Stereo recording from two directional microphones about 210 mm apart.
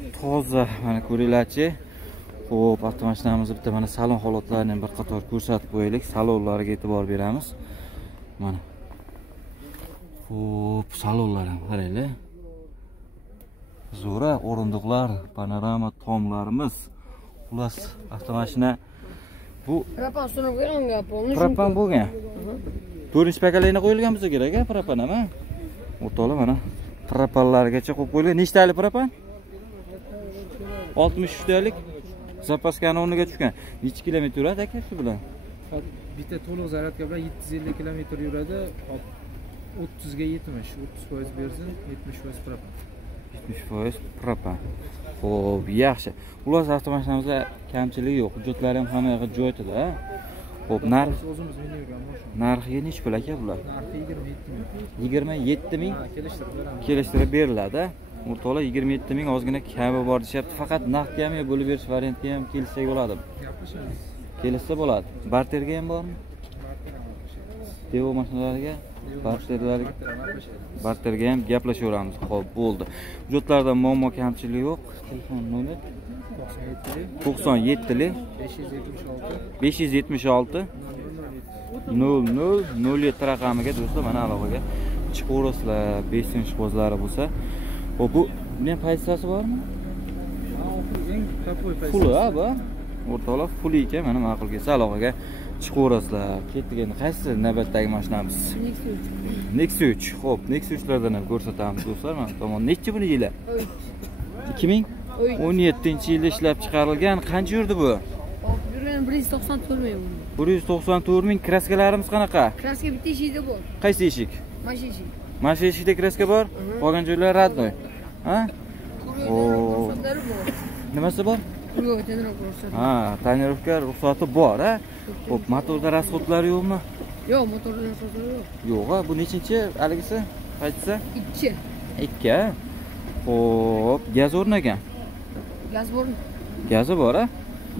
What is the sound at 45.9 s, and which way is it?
Speech, 15° right (ahead or behind).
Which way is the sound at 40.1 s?
55° right (ahead or behind).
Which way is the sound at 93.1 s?
10° right (ahead or behind).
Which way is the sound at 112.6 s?
55° right (ahead or behind).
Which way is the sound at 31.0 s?
35° right (ahead or behind).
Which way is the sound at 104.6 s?
25° right (ahead or behind).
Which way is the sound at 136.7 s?
5° left (ahead or behind).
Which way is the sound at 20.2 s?
25° left (ahead or behind).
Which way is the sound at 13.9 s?
10° left (ahead or behind).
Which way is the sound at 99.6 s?
10° right (ahead or behind).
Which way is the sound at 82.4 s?
5° right (ahead or behind).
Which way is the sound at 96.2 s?
20° right (ahead or behind).